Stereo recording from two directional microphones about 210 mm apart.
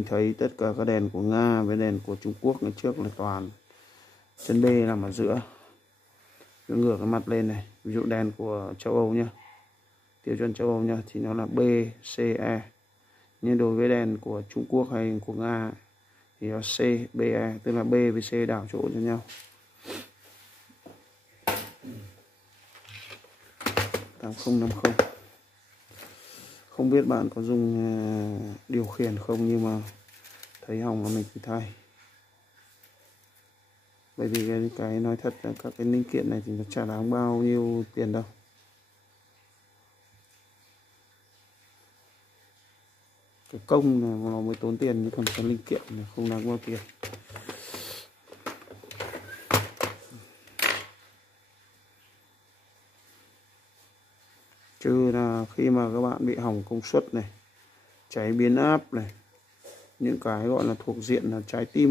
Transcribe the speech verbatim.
Thấy tất cả các đèn của Nga với đèn của Trung Quốc ngày trước là toàn chân B nằm ở giữa, cứ ngửa cái mặt lên này. Ví dụ đèn của châu Âu nhá, tiêu chuẩn châu Âu nhá, thì nó là B, C, E. Nhưng đối với đèn của Trung Quốc hay của Nga thì nó C, B, E, tức là B với C đảo chỗ cho nhau. tám không năm không. Không biết bạn có dùng điều khiển không, nhưng mà thấy hỏng là mình phải thay. Bởi vì cái, cái nói thật là các cái linh kiện này thì nó chả đáng bao nhiêu tiền đâu. Cái công này nó mới tốn tiền, còn cái linh kiện này không đáng bao tiền. Trừ là khi mà các bạn bị hỏng công suất này, cháy biến áp này, những cái gọi là thuộc diện là trái tim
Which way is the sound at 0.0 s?
15° left (ahead or behind).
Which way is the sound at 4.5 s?
15° left (ahead or behind).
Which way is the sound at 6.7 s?
5° left (ahead or behind).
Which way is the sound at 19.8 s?
Centre (ahead or behind).